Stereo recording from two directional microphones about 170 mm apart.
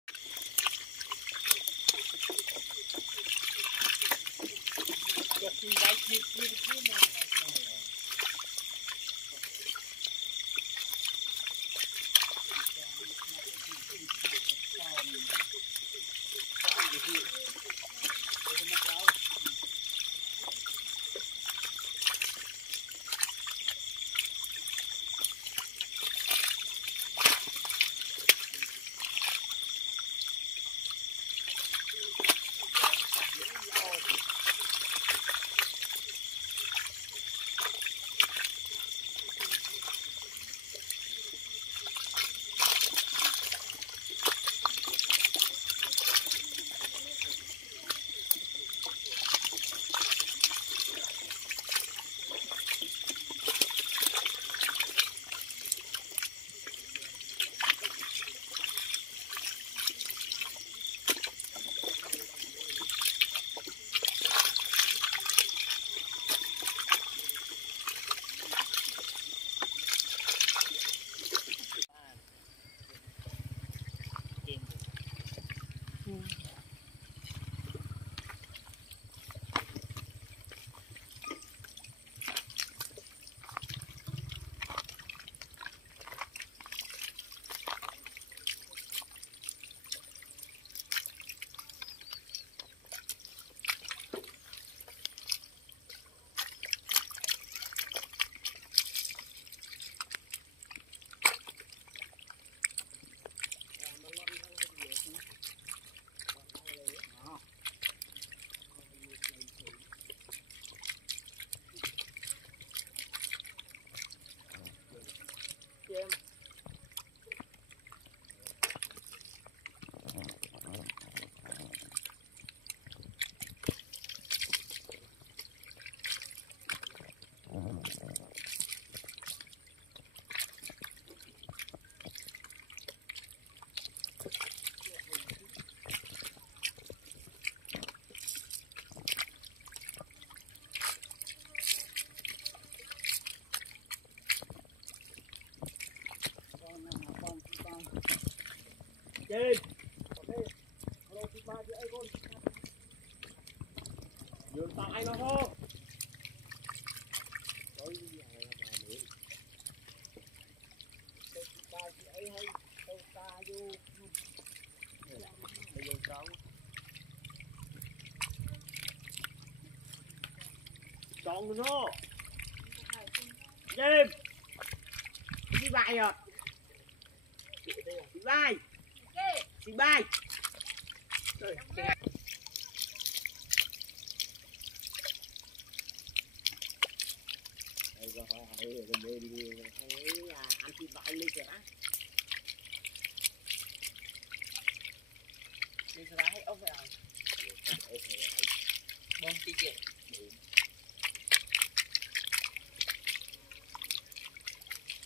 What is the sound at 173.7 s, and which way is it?
Speech, 50° right (ahead or behind).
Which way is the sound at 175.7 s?
55° right (ahead or behind).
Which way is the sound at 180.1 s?
15° left (ahead or behind).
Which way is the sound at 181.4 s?
90° right.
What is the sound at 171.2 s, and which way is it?
Speech, 45° right (ahead or behind).